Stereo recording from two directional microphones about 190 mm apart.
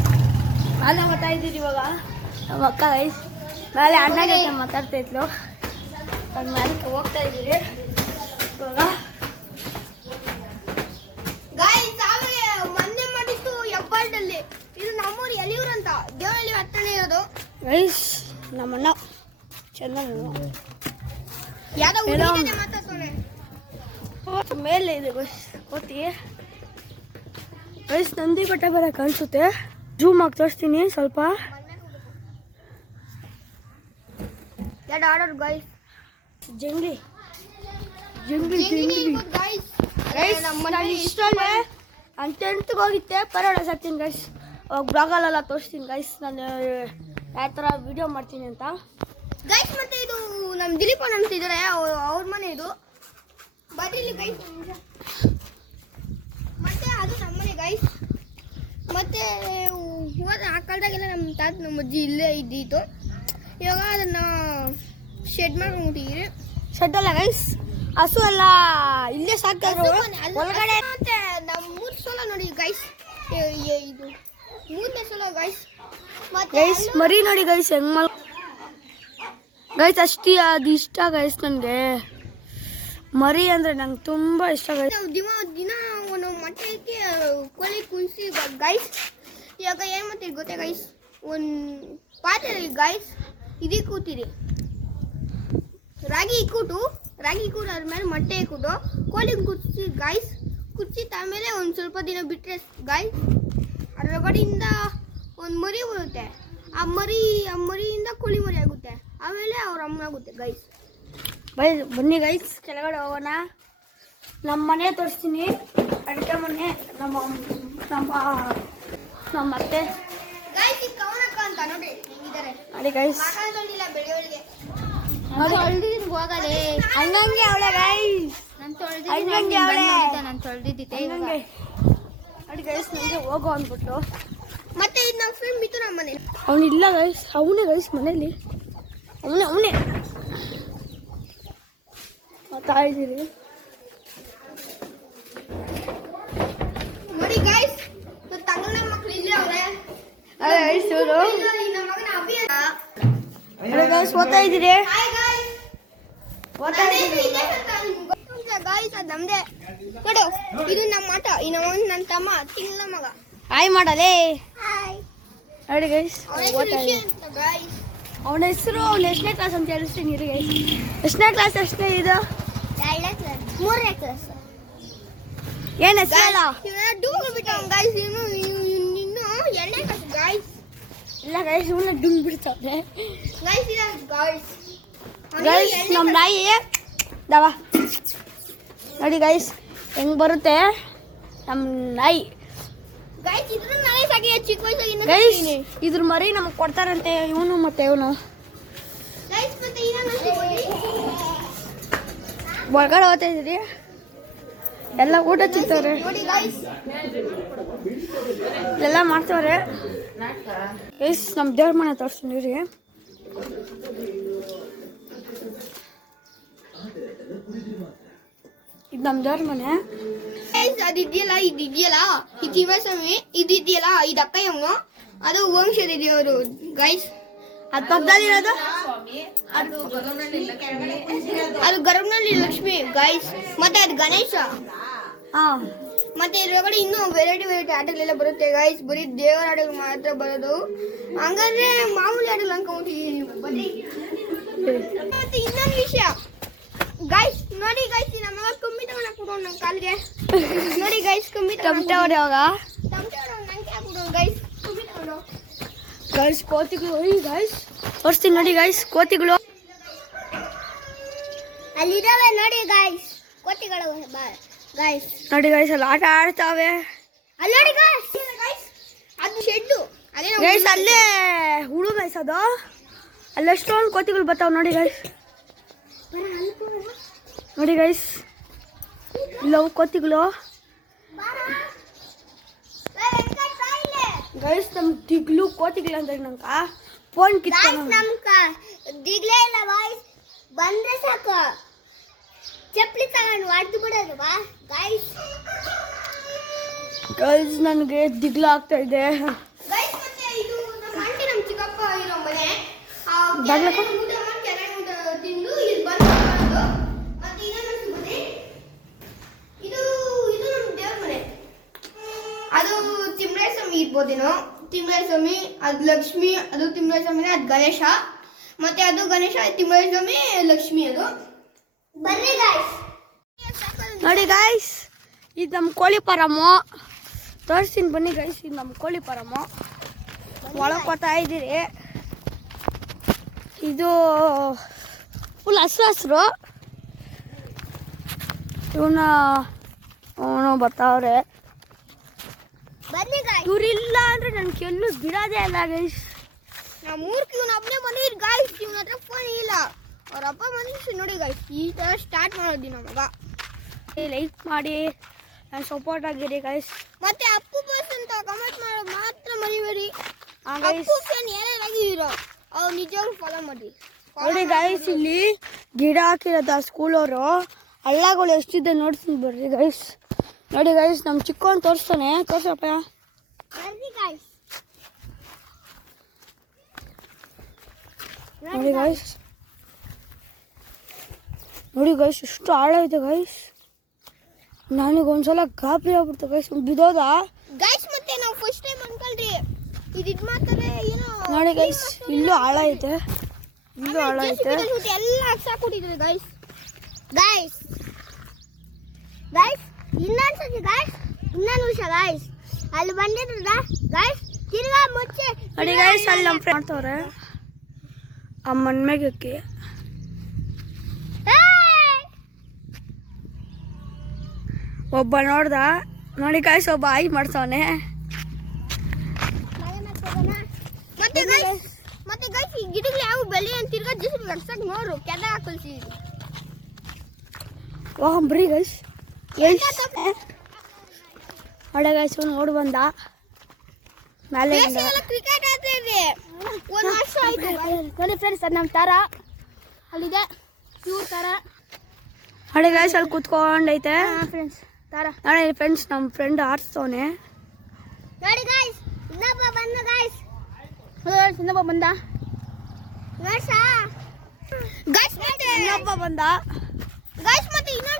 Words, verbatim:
ಅಲ್ಲ ಮಾತಾಡ್ತಿದ್ದೀರಿ ಇವಾಗ ನಮ್ಮ ಅಕ್ಕ ಗೈಸ್ ಮೇಲೆ ಅಣ್ಣ ಜೊತೆ ಮಾತಾಡ್ತಾ ಇದ್ಲು ಅದು ಮೇಲೆ ಹೋಗ್ತಾ ಇದ್ದೀರಿ ಇವಾಗ ಮೊನ್ನೆ ಮಾಡಿದ್ದು ಹೆಬ್ಬಾಳದಲ್ಲಿ ಇದು ನಮ್ಮೂರು ಎಲಿಯೂರು ಅಂತ ದೇವನಹಳ್ಳಿ ಹತ್ತನೇ ಇರೋದು ಗೈಸ್ ನಮ್ಮಣ್ಣ ಚೆನ್ನಾಗಿ ಯಾವ್ದೋ ಮಾತಾಡ್ತಾನೆ ಮೇಲೆ ಇದೆ ಗೈಸ್ ಓದ್ತಿ ಗೈಸ್ ನಂದಿ ಬೆಟ್ಟ ಬೇರೆ ಕಾಣಿಸುತ್ತೆ ಜೂಮ್ ಆಗಿ ತೋರಿಸ್ತೀನಿ ಸ್ವಲ್ಪ ಎರಡು order guys Jungli Jungli Jungli guys ನಾನು ಇಷ್ಟಲ್ಲೇ ನಾನು ಟೆಂತ್ಗೆ ಹೋಗಿದ್ದೆ ಪರವಾಡ ಸಾಕ್ತೀನಿ ಗೈಸ್ ಅವಾಗ ಬ್ಲಾಗಲ್ಲೆಲ್ಲ ತೋರಿಸ್ತೀನಿ ಗೈಸ್ ನಾನು ಯಾವ ಥರ ವಿಡಿಯೋ ಮಾಡ್ತೀನಿ ಅಂತ ಗೈಸ್ ಮತ್ತೆ ಇದು ನಮ್ಮ ದಿಲೀಪನ್ ಅಂತ ಇದ್ದಾರೆ ಅವ್ರ ಮನೆ ಇದು ಬರೀಲಿ ಗೈಸ್ ಮತ್ತೆ ಅದು ನಮ್ಮ ಮನೆ ಗೈಸ್ ಮತ್ತೆ ಆ ಕಾಲದಾಗೆಲ್ಲ ನಮ್ಮ ತಾತ ನಮ್ಮ ಅಜ್ಜಿ ಇಲ್ಲೇ ಇದ್ದಿತ್ತು ಇವಾಗ ಅದನ್ನು ಶೆಡ್ ಮಾಡ್ಕೊಂಡ್ಬಿಟ್ಟಿದ್ದೀರಿ ಶೆಡ್ ಅಲ್ಲ ಗೈಸ್ ಹಸು ಎಲ್ಲ ಇಲ್ಲೇ ಸಾಕಿದ್ರು ಒಳಗಡೆ ಮತ್ತೆ ನಮ್ಮ ಮೂರು ಸಲ ನೋಡಿ ಗೈಸ್ ಇದು ಮೂರನೇ ಸಲ ಗೈಸ್ ಗೈಸ್ ಮರಿ ನೋಡಿ ಗೈಸ್ ಹೆಂಗ್ ಮಾಡ್ ಗೈಸ್ ಅಷ್ಟೇ ಅದು ಇಷ್ಟ ಗೈಸ್ ನನಗೆ ಮರಿ ಅಂದರೆ ನಂಗೆ ತುಂಬ ಇಷ್ಟ ಗೈಸ್ ನಾವು ದಿನ ದಿನ ಒಂದು ಮಟ್ಟಕ್ಕೆ ಕೋಳಿ ಕುಣಿಸಿ ಗೈಸ್ ಇವಾಗ ಏನು ಮಾಡ್ತೀರಿ ಗೊತ್ತೇ ಗೈಸ್ ಒಂದು ಪಾತ್ರೆ ಗೈಸ್ ಇದಕ್ಕೆ ಕೂತೀರಿ ರಾಗಿ ಇಕ್ಕೂಟು ರಾಗಿ ಇಕ್ಕೂಟು ಆದ್ಮೇಲೆ ಮೊಟ್ಟೆ ಇಕ್ಕೂಟು ಕೋಳಿ ಕುದಿಸಿ ಗೈಸ್ ಕುದಿಸಿದ ಆಮೇಲೆ ಒಂದು ಸ್ವಲ್ಪ ದಿನ ಬಿಟ್ಟರೆ ಗೈಸ್ ಅದರೊಳಗಡೆಯಿಂದ ಒಂದು ಮರಿ ಬರುತ್ತೆ ಆ ಮರಿ ಆ ಮರಿಯಿಂದ ಕೋಳಿ ಮರಿ ಆಗುತ್ತೆ ಆಮೇಲೆ ಅವ್ರ ಅಮ್ಮ ಆಗುತ್ತೆ ಗೈಸ್ ಬೈ ಬನ್ನಿ ಗೈಸ್ ಕೆಳಗಡೆ ಹೋಗೋಣ ನಮ್ಮ ಮನೆ ತೋರಿಸ್ತೀನಿ ಅಡುಗೆ ಮನೆ ನಮ್ಮ ನಮ್ಮ ನಮ್ಮ ಅತ್ತೆ ಗೈಸ್ ಇದು ಕವನಕ್ಕ ಅಂತ ನೋಡಿ ಹೆಂಗಿದ್ದಾರೆ ನೋಡಿ ಗೈಸ್ ಮಾತಾಡೋದಿಲ್ಲ ಬೆಳೆಗಳಿಗೆ ಅದು ಅಳ್ದಿದ್ದೀನಿ ಹೋಗಲೇ ಹಂಗಂಗೆ ಅವಳೆ ಗೈಸ್ ನಾನು ತೊಳ್ದಿದ್ದೀನಿ ಹಂಗಂಗೆ ಅವಳೆ ನಾನು ತೊಳ್ದಿದ್ದಿದ್ದೆ ಇವಾಗ ನೋಡಿ ಗೈಸ್ ನನಗೆ ಹೋಗೋ ಅಂದ್ಬಿಟ್ಟು ಮತ್ತೆ ಇದು ನಮ್ಮ ಫ್ರೆಂಡ್ ಇತ್ತು ನಮ್ಮ ಮನೆ ಅವನಿಲ್ಲ ಗೈಸ್ ಅವನೇ ಗೈಸ್ ಮನೇಲಿ ಅವನೇ ಅವನೇ ಮಾತಾ ಇದ್ದೀರಿ ನೋಡಿ ಗೈಸ್ ತಂಗನ ಮಕ್ಕಳು ಇಲ್ಲೇ ಅವರೇ ಅದೇ ಗೈಸ್ ಇವರು ನಮ್ಮ ಮಗನ ಅಭಿ ಅಂತ ಗೈಸ್ ಓದ್ತಾ ಇದ್ದೀರಿ ಹಾಯ್ ಗೈಸ್ ಓದ್ತಾ ಇದ್ದೀರಿ ಗೈಸ್ ಅದು ನಮ್ಮದೇ ನೋಡು ಇದು ನಮ್ಮ ಆಟ ಈ ನಮ್ಮ ನನ್ನ ತಮ್ಮ ತಿಂಗಳ ಮಗ ಹಾಯ್ ಮಾಡಲೇ ಹಾಯ್ ನೋಡಿ ಗೈಸ್ ಓದ್ತಾ ಇದ್ದೀರಿ ಗೈಸ್ ಅವನ ಹೆಸರು ಅವ್ನು ಎಷ್ಟನೇ ಕ್ಲಾಸ್ ಅಂತ ಹೇಳಿಸ್ತೀನಿ ಇರಿ ಗೈಸ್ ಎಷ್ಟನೇ ಕ್ಲಾಸ್ ಎಷ್ಟನೇ ಇದು ಎರಡನೇ ಕ್ಲಾಸ್ ಮೂರನೇ ಕ್ಲಾಸ್ ಏನು ಹೆಸರು ಡೂಂಗ್ ಬಿಟ್ಟು ಗೈಸ್ ಇನ್ನು ಇನ್ನು ಎರಡನೇ ಕ್ಲಾಸ್ ಗೈಸ್ ಇಲ್ಲ ಗೈಸ್ ಇವನ್ನ ಡೂಂಗ್ ಬಿಡ್ತಾವೆ ಗೈಸ್ ಇಲ್ಲ ಗೈಸ್ ಗೈಸ್ ನಮ್ಮ ನಾಯಿ ದವ ನೋಡಿ ಗೈಸ್ ಹೆಂಗೆ ಬರುತ್ತೆ ನಮ್ಮ ನಾಯಿ ಗೈಸ್ ಇದ್ರ ನಾಯಿ ಸಾಕಿ ಚಿಕ್ಕ ವಯಸ್ಸಾಗಿ ಗೈಸ್ ಇದ್ರ ಮರಿ ನಮಗೆ ಕೊಡ್ತಾರಂತೆ ಇವನು ಮತ್ತೆ ಇವನು ಗೈಸ್ ಮತ್ತೆ ಒಳಗಡೆ ಹೋಗ್ತಾ ಇದ್ದೀರಿ ಎಲ್ಲ ಊಟ ತಿಂತವ್ರೆ ಎಲ್ಲ ಮಾಡ್ತವ್ರೆ ಗೈಸ್ ನಮ್ಮ ದೇವ್ರ ಮನೆ ತೋರಿಸ್ತೀನಿ ರೀ ಇದು ನಮ್ಮ ದೇವ್ರ ಮನೆ ಅದಿದೆಯಲ್ಲ ಇದಿದೆಯಲ್ಲ ಇದು ಶಿವಸ್ವಾಮಿ ಇದಿದೆಯಲ್ಲ ಇದು ಅಕ್ಕಯ್ಯಮ್ಮನು ಅದು ವಂಶದ ದೇವರು ಗೈಸ್ ಅದು ಪಕ್ಕದಲ್ಲಿರೋದು ಅದು ಗರ್ಭನಲ್ಲಿ ಲಕ್ಷ್ಮಿ ಗೈಸ್ ಮತ್ತೆ ಅದು ಗಣೇಶ ಮತ್ತೆ ಇದ್ರೊಳಗಡೆ ಇನ್ನೂ ವೆರೈಟಿ ವೆರೈಟಿ ಆಟಗಳೆಲ್ಲ ಬರುತ್ತೆ ಗೈಸ್, ಬರೀ ದೇವರ ಆಟಗಳು ಮಾತ್ರ ಬರೋದು. ಹಂಗಾದ್ರೆ ಮಾಮೂಲಿ ಆಟಗಳು ಅನ್ಕೊಂಡ್ಬಿಟ್ಟಿದ್ದೀವಿ ನೀವು. ಬನ್ನಿ ಮತ್ತೆ ಇನ್ನೊಂದು ವಿಷಯ ಗೈಸ್, ನೋಡಿ ಗೈಸ್, ನಮ್ಮ ಕಮ್ಮಿ ತಗೊಂಡು ಹಾಕ್ಬಿಡೋಣ ನನ್ನ ಕಾಲಿಗೆ. ನೋಡಿ ಗೈಸ್, ಕಮ್ಮಿ ತಗೊಂಡು ಯಾವಾಗ ಟಮಟೆ ನಂಗೆ ಹಾಕ್ಬಿಡೋಣ ಗೈಸ್, ಕಮ್ಮಿ ತಗೊಂಡು ಗೈಸ್. ಕೋತಿಗಳು ಗೈಸ್ ತೋರಿಸ್ತೀನಿ ನೋಡಿ ಗೈಸ್, ಕೋತಿಗಳು ಅಲ್ಲಿದ್ದಾವೆ ನೋಡಿ ಗೈಸ್, ಕೋತಿಗಳು ಗೈಸ್ ನೋಡಿ ಗೈಸ್, ಅಲ್ಲಿ ಆಟ ಆಡ್ತಾವೆ. ಅಲ್ಲಿ ನೋಡಿ ಗೈಸ್, ಅದು ಶೆಡ್ಡು ಗೈಸ್, ಅಲ್ಲೇ ಹುಳು ಗೈಸ್, ಅದು ಅಲ್ಲೆಷ್ಟೊಂದು ಕೋತಿಗಳು ಬರ್ತಾವೆ ನೋಡಿ ಗೈಸ್. ನೋಡಿ ಗೈಸ್, ಇಲ್ಲವು ಕೋತಿಗಳು ಗೈಸ್. ನಮ್ ದಿಗ್ಲು ಕೋತಿಗಳು ಅಂದ್ರೆ ನಂಕ ಫೋನ್ ಕಿತ್ತ ನಮ್ಕ ದಿಗ್ಲೇ ಇಲ್ಲ ಗೈಸ್, ಬಂದ್ರೆ ಸಾಕು ಚಪ್ಪಲಿ ತಗೊಂಡು ಹೊಡೆದು ಬಿಡೋದು ಬಾ ಗೈಸ್. ಗೈಸ್ ನನಗೆ ದಿಗ್ಲು ಆಗ್ತಾ ಇದೆ ಗೈಸ್. ಮತ್ತೆ ಇದು ನಮ್ಮ ಆಂಟಿ ನಮ್ಮ ಚಿಕ್ಕಪ್ಪ ಇರೋ ಮನೆ, ಬಾಗ್ಲಕ್ಕ ಊಟ ಮಾಡಿ ಕೆಳಗೆ ತಿಂದು ಇಲ್ಲಿ ಬಂದು ಮತ್ತೆ ಇದನ್ನ ಮನೆ, ಇದು ಇದು ನಮ್ಮ ದೇವ್ರ ಮನೆ. ಅದು ತಿಮ್ಮರಾಯ ಸ್ವಾಮಿ ಇರ್ಬೋದೇನೋ, ತಿಮ್ಮರಾಯ ಸ್ವಾಮಿ, ಅದು ಲಕ್ಷ್ಮಿ, ಅದು ತಿಮ್ಮರಾಯ ಸ್ವಾಮಿನೇ, ಅದು ಗಣೇಶ, ಮತ್ತೆ ಅದು ಗಣೇಶ, ತಿಮ್ಮರಾಯ ಸ್ವಾಮಿ, ಲಕ್ಷ್ಮಿ. ಅದು ಬರ್ರಿ ಗಾಯ್ಸ್, ನೋಡಿ ಗಾಯ್ಸ್, ಇದು ನಮ್ಮ ಕೋಳಿ ಫಾರಮು ತೋರಿಸ್ತೀನಿ ಬನ್ನಿ ಗೈಸ್. ಇದು ನಮ್ಮ ಕೋಳಿ ಫಾರಮು ಒಳಗೆ ಬರ್ತಾ ಇದ್ದೀರಿ. ಇದು ಫುಲ್ ಹಸಿರು ಹಸಿರು. ಇವನ ಅವನು ಬರ್ತಾವ್ರೆ. ಇವ್ರಿಲ್ಲ ಅಂದ್ರೆ ನನ್ಗೆ ಎಲ್ಲೂ ಬಿಡೋದೇ ಇಲ್ಲ ಗೈಸ್. ನಮ್ಮ ಮೂರ್ತಿ ಇವನ ಒಬ್ಬನೇ ಬಂದಿದ್ದು ಗಾಯ್ಸ್, ಇವನ ಹತ್ರ ಫೋನ್ ಇಲ್ಲ. ಅವ್ರ ಅಪ್ಪ ಬಂದಿಸಿ ನೋಡಿ ಗಾಯ್ಸ್, ಈ ಥರ ಸ್ಟಾರ್ಟ್ ಮಾಡೋದು ನಮ್ಮ ಮಗ. ಲೈಕ್ ಮಾಡಿ ನಾನು ಸಪೋರ್ಟ್ ಆಗಿರಿ ಗೈಸ್. ಮತ್ತೆ ಅಪ್ಪು ಬಸ್ ಅಂತ ಕಮೆಂಟ್ ಮಾಡೋ ಮಾತ್ರ ಮರಿಬೇಡಿ. ಅಪ್ಪು ಫ್ಯಾನ್ ಯಾರ್ಯಾರಾಗಿರೋ ಅವ್ರು ನಿಜವಾಗ್ಲೂ ಫಾಲೋ ಮಾಡಿ. ನೋಡಿ ಗೈಸ್, ಇಲ್ಲಿ ಗಿಡ ಹಾಕಿರೋದು ಆ ಸ್ಕೂಲವರು. ಹಳ್ಳಗಳು ಎಷ್ಟಿದೆ ನೋಡ್ತೀನಿ ಬರ್ರಿ ಗೈಸ್. ನೋಡಿ ಗೈಸ್, ನಮ್ಮ ಚಿಕ್ಕವನ್ ತೋರಿಸ್ತಾನೆ, ತೋರ್ಸಪ್ಪ. ನೋಡಿ ಗೈಸ್, ನೋಡಿ ಗೈಸ್, ಎಷ್ಟು ಆಳ ಇದೆ ಗೈಸ್. ನನಗೊಂದ್ಸಲ ಗಾಬರಿ ಆಗ್ಬಿಡ್ತು ಗೈಸ್, ಬಿದೋದ ಗೈಸ್. ಮತ್ತೆ ನಾವು ಫಸ್ಟ್ ಟೈಮ್ ಅನ್ಕೊಳ್ರಿ ಇದು ಇದು ಮಾಡ್ತಾರೆ ಏನೋ. ನೋಡಿ ಗೈಸ್, ಇಲ್ಲೂ ಆಳ ಐತೆ, ಇಲ್ಲೂ ಆಳ ಐತೆ, ಎಲ್ಲ ಹಾಕ್ಸಾಕ್ಬಿಟ್ಟಿದ್ದಾರೆ ಗೈಸ್. ಗೈಸ್ ಗೈಸ್ ಇನ್ನೊಂದ್ಸತಿ ಗೈಸ್, ಇನ್ನೊಂದು ವಿಷಯ ಗೈಸ್, ಅಲ್ಲಿ ಬಂದಿದ್ರದ ಗೈಸ್ ತಿರ್ಗಾ ಮುಚ್ಚೆ. ನೋಡಿ ಗೈಸ್, ಅಲ್ಲಿ ನಮ್ಮ ಫ್ರೆಂಡ್ ಮಾಡ್ತವ್ರೆ ಆ ಮನ್ಮೇಗಕ್ಕೆ. ಒಬ್ಬ ನೋಡ್ದ ನೋಡಿ ಗೈಸ್, ಒಬ್ಬ ಆಯಿ ಮಾಡ್ಸವನೆ. ಮತ್ತೆ ಗೈಸ್, ಮತ್ತೆ ಗೈಸ್, ಈ ಗಿಡಗಳು ಯಾವ ಬೆಳೆ ಅಂತ ತಿರ್ಗಾ ಜಸ್ಟ್ ಲಕ್ಷಕ್ಕೆ ನೋಡು ಕೆಲ ಹಾಕಲ್ಸಿ. ವಾಹ್ ಬರೀ ಗೈಸ್, ಅಡೆ ಗೈಸ್ ನೋಡು ಬಂದ ಮೇಲೆ ಕ್ರಿಕೆಟ್ ಆಡ್ತಾ ಇದೆ. ಒಂದು ವರ್ಷ ಆಯ್ತು ನೋಡಿ ಫ್ರೆಂಡ್ಸ್, ಅದು ನಮ್ಮ ತಾರ ಅಲ್ಲಿದೆ, ಇವ್ರ ತಾರ. ಅಡೆ ಗೈಸ್, ಅಲ್ಲಿ ಕೂತ್ಕೊಂಡೈತೆ ಫ್ರೆಂಡ್ಸ್ ತಾರ. ನೋಡಿ ಫ್ರೆಂಡ್ಸ್, ನಮ್ಮ ಫ್ರೆಂಡ್ ಆಡ್ಸವನೆ. ನೋಡಿ ಗೈಸ್, ಇನ್ನೊಬ್ಬ ಬಂದ ಗೈಸ್, ಇನ್ನೊಬ್ಬ ಬಂದ ಗೈಸ್, ಮತ್ತೆ ಇನ್ನೊಬ್ಬ ಬಂದ ಗೈಸ್, ಮತ್ತೆ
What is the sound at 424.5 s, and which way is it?
Speech, 5° right (ahead or behind).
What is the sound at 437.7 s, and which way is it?
A child's voice, 20° left (ahead or behind).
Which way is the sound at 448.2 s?
55° right (ahead or behind).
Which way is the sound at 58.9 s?
25° left (ahead or behind).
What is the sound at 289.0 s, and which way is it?
A child's voice, 40° left (ahead or behind).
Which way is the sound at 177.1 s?
20° left (ahead or behind).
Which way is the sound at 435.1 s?
40° right (ahead or behind).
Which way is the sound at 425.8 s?
25° left (ahead or behind).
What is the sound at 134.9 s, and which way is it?
A child's voice, 55° left (ahead or behind).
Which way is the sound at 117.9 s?
Centre (ahead or behind).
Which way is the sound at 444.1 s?
15° right (ahead or behind).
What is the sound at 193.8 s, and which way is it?
A child's voice, 30° right (ahead or behind).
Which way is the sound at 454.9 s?
45° left (ahead or behind).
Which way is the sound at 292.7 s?
40° left (ahead or behind).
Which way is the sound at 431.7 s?
25° right (ahead or behind).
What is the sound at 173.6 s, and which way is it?
A child's voice, 10° left (ahead or behind).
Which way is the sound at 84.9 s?
55° left (ahead or behind).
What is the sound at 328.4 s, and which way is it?
Speech, 5° left (ahead or behind).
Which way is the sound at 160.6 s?
50° left (ahead or behind).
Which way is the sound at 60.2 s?
55° left (ahead or behind).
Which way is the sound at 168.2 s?
10° right (ahead or behind).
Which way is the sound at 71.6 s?
35° left (ahead or behind).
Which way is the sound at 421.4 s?
25° left (ahead or behind).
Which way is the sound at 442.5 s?
5° right (ahead or behind).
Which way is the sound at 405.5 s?
10° right (ahead or behind).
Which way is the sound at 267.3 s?
40° left (ahead or behind).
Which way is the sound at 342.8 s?
30° left (ahead or behind).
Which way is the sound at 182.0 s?
45° left (ahead or behind).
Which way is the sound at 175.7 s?
5° right (ahead or behind).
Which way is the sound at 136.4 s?
35° right (ahead or behind).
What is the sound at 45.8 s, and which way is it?
A woman's voice, centre (ahead or behind).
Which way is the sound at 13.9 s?
Centre (ahead or behind).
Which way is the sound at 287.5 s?
60° left (ahead or behind).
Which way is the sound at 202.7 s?
15° right (ahead or behind).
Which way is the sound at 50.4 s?
30° left (ahead or behind).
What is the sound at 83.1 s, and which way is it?
A woman's voice, 10° right (ahead or behind).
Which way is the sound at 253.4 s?
25° right (ahead or behind).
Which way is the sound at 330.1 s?
5° right (ahead or behind).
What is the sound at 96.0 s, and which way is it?
A child's voice, centre (ahead or behind).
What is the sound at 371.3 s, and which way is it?
Speech, 30° right (ahead or behind).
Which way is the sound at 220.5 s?
35° left (ahead or behind).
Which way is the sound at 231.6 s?
30° left (ahead or behind).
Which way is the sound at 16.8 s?
45° right (ahead or behind).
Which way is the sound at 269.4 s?
55° left (ahead or behind).